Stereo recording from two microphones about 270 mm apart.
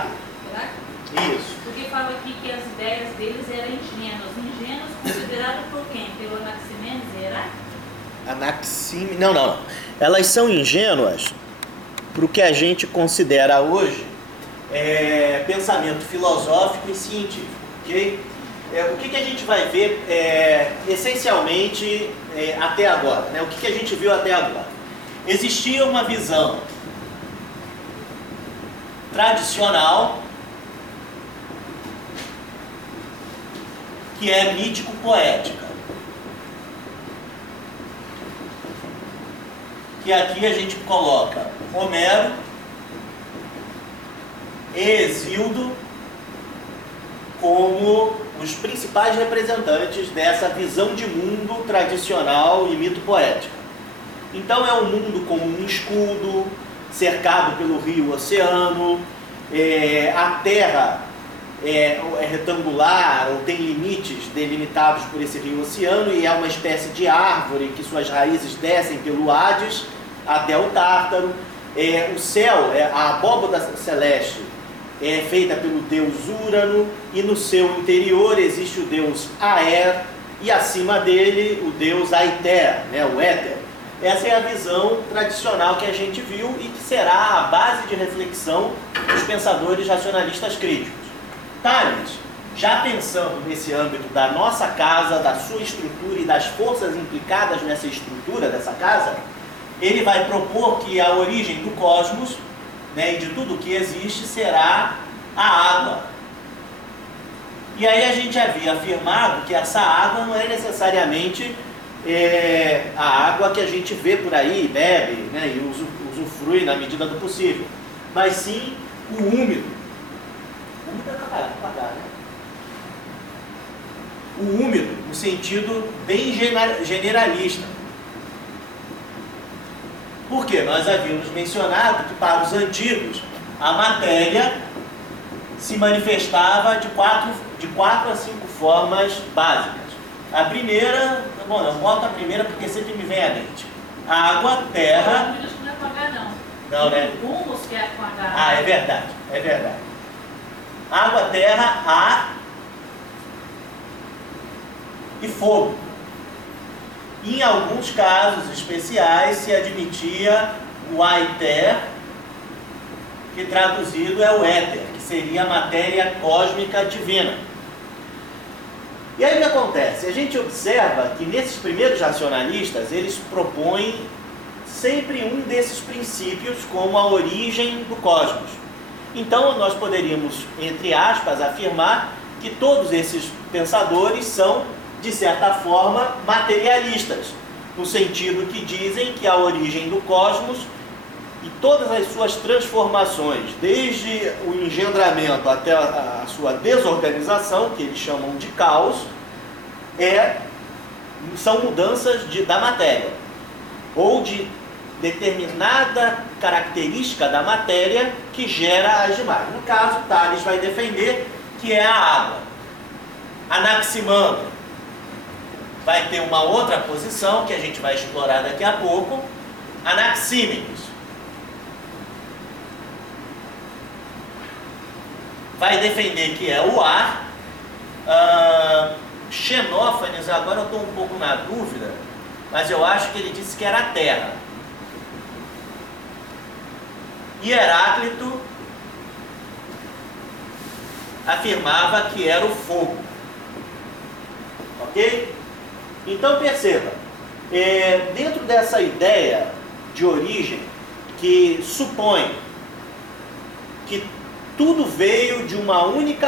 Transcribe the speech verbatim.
Será? Isso. Porque fala aqui que as ideias deles eram ingênuas. Ingênuos consideradas por quem? Pelo Anaximenes e Heráclito? Anaximenes... Não, não. Elas são ingênuas para o que a gente considera hoje é, pensamento filosófico e científico. Okay? É, o que, que a gente vai ver é, essencialmente é, até agora? Né? O que, que a gente viu até agora? Existia uma visão tradicional que é mítico-poética. Que aqui a gente coloca Homero, Hesíodo como os principais representantes dessa visão de mundo tradicional e mito poética. Então é um mundo como um escudo, cercado pelo rio oceano, é, a terra é, é retangular ou tem limites delimitados por esse rio oceano e é uma espécie de árvore que suas raízes descem pelo Hades até o Tártaro. É, o céu, é, a abóbada celeste é feita pelo deus Urano e no seu interior existe o deus Aer e acima dele o deus Aether, né, o éter. Essa é a visão tradicional que a gente viu e que será a base de reflexão dos pensadores racionalistas críticos. Tales, já pensando nesse âmbito da nossa casa, da sua estrutura e das forças implicadas nessa estrutura dessa casa, ele vai propor que a origem do cosmos, né, e de tudo que existe será a água. E aí a gente havia afirmado que essa água não é necessariamente é, a água que a gente vê por aí, bebe, né, e usufrui na medida do possível, mas sim o úmido. O úmido é apagar, né? O úmido, no sentido bem generalista. Porque nós havíamos mencionado que para os antigos a matéria se manifestava de quatro, de quatro a cinco formas básicas. A primeira, bom, eu boto a primeira porque sempre me vem à mente. Água, terra... Não, acho que não é apagar, não. Não, né? O humus que é apagar. Ah, é verdade, é verdade. Água, terra, ar e fogo. Em alguns casos especiais se admitia o Aether, que traduzido é o éter, que seria a matéria cósmica divina. E aí o que acontece? A gente observa que nesses primeiros racionalistas eles propõem sempre um desses princípios como a origem do cosmos. Então nós poderíamos, entre aspas, afirmar que todos esses pensadores são, de certa forma, materialistas, no sentido que dizem que a origem do cosmos e todas as suas transformações, desde o engendramento até a, a sua desorganização, que eles chamam de caos, é, são mudanças de, da matéria, ou de determinada característica da matéria que gera as demais. No caso, Tales vai defender que é a água. Anaximandro vai ter uma outra posição que a gente vai explorar daqui a pouco. Anaxímenes vai defender que é o ar. uh, Xenófanes, agora eu estou um pouco na dúvida, mas eu acho que ele disse que era a terra. E Heráclito afirmava que era o fogo. Ok? Então perceba, é, dentro dessa ideia de origem que supõe que tudo veio de uma única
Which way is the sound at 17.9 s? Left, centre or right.
Centre.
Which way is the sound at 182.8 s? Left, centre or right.
Centre.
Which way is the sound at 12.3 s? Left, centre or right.
Centre.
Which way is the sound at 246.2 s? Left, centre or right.
Centre.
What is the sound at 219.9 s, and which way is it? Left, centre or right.
A man's voice, centre.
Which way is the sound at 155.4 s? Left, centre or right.
Left.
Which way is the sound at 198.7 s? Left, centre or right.
Centre.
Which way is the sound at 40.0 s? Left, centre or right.
Centre.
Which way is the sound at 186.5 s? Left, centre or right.
Centre.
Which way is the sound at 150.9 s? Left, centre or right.
Centre.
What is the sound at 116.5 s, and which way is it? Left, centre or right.
A man's voice, centre.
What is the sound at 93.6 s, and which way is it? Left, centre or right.
A man's voice, centre.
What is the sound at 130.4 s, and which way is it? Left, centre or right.
A man's voice, centre.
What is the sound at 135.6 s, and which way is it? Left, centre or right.
A man's voice, centre.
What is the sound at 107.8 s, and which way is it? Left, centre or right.
A man's voice, centre.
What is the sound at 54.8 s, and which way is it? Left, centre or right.
Speech, left.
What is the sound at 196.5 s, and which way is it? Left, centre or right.
Speech, centre.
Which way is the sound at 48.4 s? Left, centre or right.
Centre.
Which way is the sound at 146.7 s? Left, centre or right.
Centre.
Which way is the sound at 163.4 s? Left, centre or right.
Centre.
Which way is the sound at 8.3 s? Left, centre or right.
Centre.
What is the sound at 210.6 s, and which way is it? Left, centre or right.
A man's voice, centre.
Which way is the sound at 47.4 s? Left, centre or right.
Left.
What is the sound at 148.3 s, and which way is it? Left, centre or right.
Speech, centre.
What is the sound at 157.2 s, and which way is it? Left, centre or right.
Speech, centre.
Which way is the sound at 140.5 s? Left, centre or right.
Centre.